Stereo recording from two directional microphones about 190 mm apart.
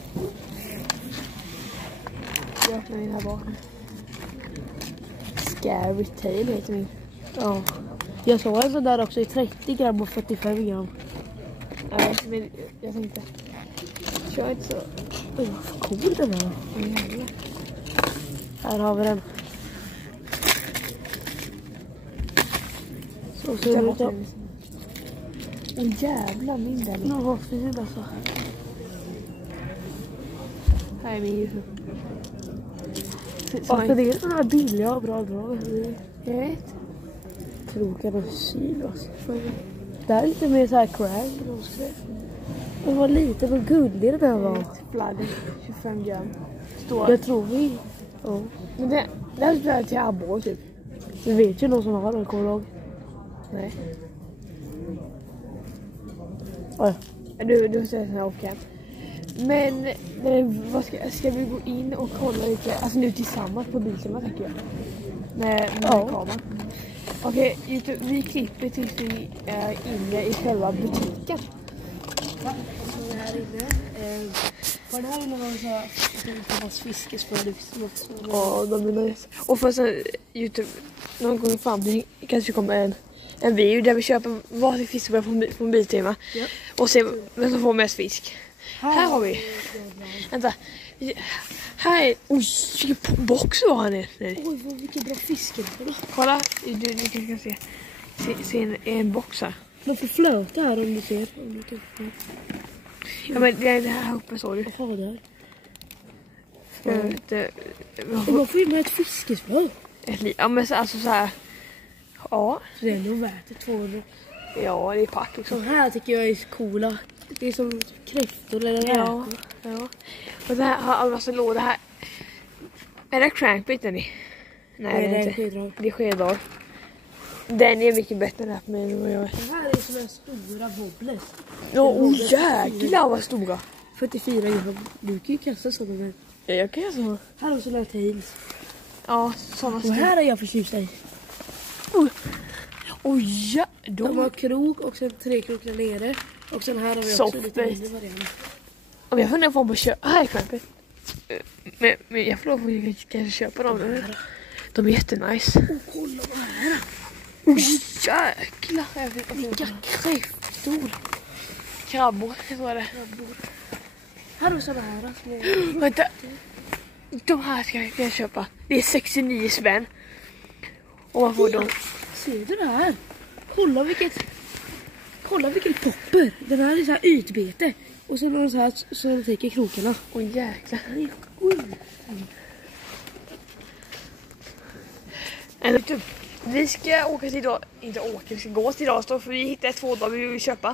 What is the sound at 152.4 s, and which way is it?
Speech, 40° left (ahead or behind).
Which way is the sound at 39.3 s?
25° right (ahead or behind).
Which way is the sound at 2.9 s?
30° right (ahead or behind).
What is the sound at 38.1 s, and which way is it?
Speech, 15° left (ahead or behind).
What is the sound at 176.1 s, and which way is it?
Speech, 90° right.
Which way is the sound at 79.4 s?
Centre (ahead or behind).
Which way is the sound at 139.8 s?
50° right (ahead or behind).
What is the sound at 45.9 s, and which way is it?
Speech, 25° right (ahead or behind).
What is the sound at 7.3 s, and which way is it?
Speech, 20° left (ahead or behind).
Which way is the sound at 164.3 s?
70° right (ahead or behind).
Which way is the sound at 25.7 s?
30° right (ahead or behind).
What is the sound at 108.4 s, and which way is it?
Speech, 35° right (ahead or behind).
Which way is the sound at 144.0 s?
55° right (ahead or behind).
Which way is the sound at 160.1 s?
30° right (ahead or behind).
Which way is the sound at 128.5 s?
20° left (ahead or behind).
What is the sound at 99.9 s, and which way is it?
Speech, 40° right (ahead or behind).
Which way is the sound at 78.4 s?
20° right (ahead or behind).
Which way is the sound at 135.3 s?
60° right (ahead or behind).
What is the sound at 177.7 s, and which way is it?
A woman's voice, 50° right (ahead or behind).